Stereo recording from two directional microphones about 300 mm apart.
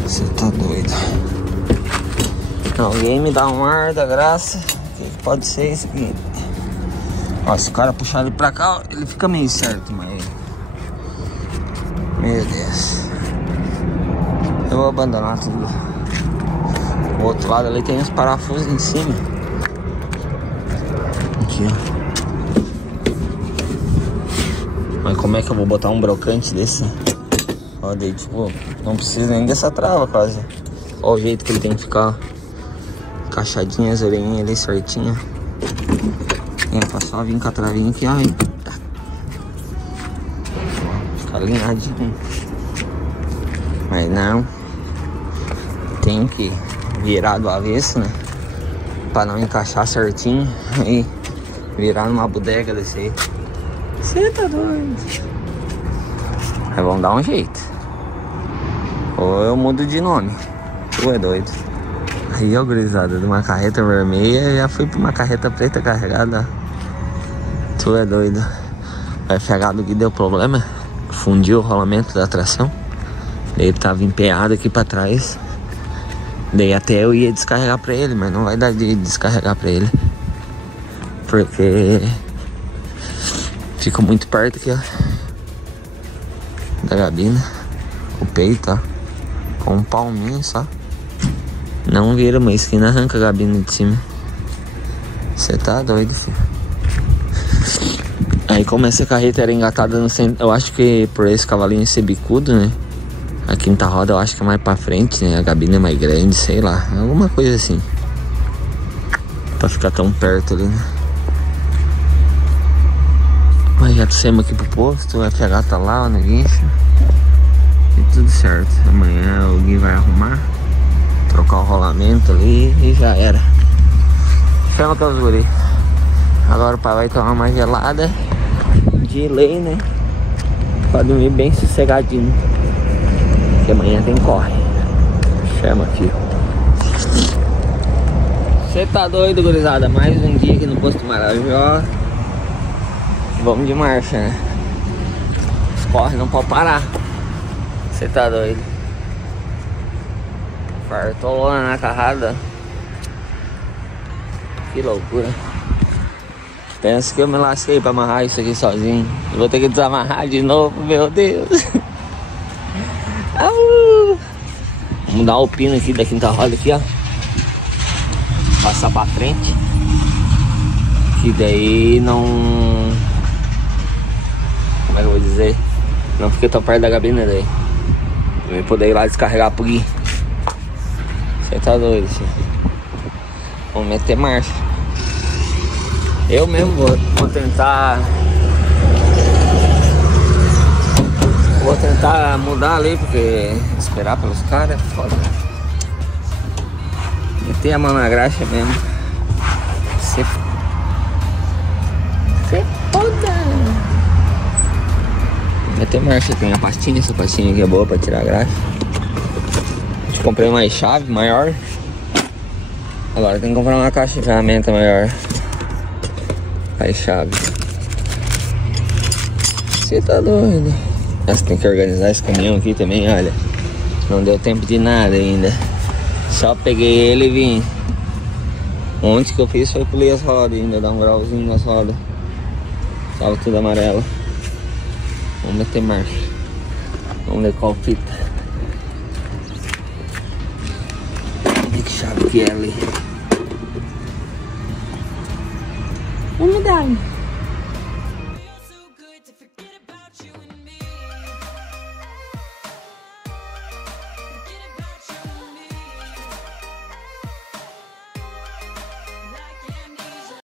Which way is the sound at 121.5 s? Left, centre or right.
Centre.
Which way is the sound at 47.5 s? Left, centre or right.
Centre.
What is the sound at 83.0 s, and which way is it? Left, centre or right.
Zipper, centre.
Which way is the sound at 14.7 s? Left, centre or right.
Centre.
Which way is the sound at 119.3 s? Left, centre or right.
Right.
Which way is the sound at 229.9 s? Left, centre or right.
Left.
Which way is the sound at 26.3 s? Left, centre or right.
Left.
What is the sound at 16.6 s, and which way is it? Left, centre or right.
Speech, centre.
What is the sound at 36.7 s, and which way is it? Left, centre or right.
Speech, centre.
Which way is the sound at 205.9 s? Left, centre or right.
Centre.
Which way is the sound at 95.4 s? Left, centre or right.
Centre.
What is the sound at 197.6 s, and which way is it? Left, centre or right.
Speech, centre.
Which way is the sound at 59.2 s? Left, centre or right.
Centre.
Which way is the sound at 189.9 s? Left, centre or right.
Right.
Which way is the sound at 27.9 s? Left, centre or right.
Centre.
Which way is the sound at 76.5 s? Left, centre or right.
Centre.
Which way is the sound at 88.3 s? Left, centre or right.
Centre.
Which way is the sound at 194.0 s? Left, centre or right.
Centre.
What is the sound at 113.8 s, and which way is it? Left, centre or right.
Speech, centre.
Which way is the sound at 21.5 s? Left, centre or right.
Centre.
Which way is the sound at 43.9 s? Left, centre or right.
Centre.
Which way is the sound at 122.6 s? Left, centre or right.
Left.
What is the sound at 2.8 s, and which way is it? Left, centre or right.
Speech, centre.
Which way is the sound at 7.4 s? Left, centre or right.
Centre.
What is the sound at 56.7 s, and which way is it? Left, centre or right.
Speech, centre.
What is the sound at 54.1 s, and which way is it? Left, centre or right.
Speech, centre.